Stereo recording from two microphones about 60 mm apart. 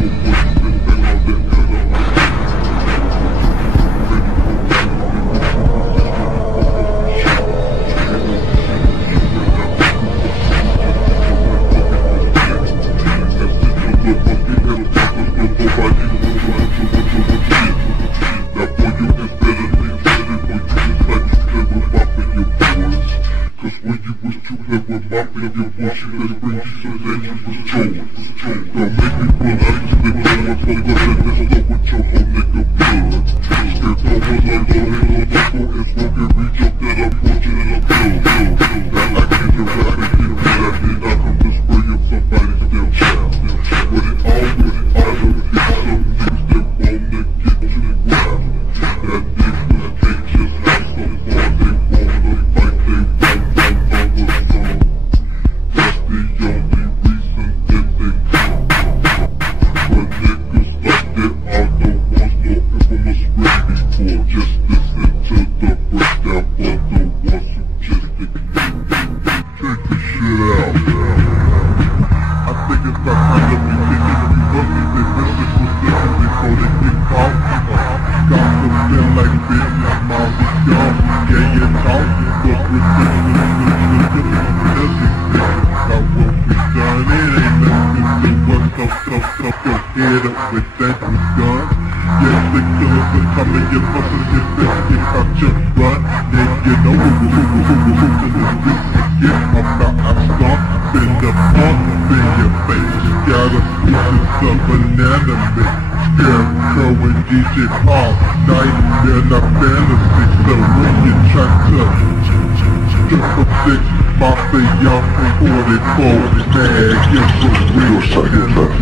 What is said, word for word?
Mafia forty-four, tag, it's a real shit.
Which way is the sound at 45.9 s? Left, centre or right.
Right.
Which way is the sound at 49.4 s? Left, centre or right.
Right.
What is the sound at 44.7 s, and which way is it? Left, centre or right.
Dog, right.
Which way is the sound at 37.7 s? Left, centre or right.
Right.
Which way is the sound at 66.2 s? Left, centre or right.
Right.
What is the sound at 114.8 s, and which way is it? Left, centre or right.
Speech, right.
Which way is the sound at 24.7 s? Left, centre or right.
Right.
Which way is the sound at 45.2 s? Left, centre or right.
Right.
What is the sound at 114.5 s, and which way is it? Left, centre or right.
Music, right.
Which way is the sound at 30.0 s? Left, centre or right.
Right.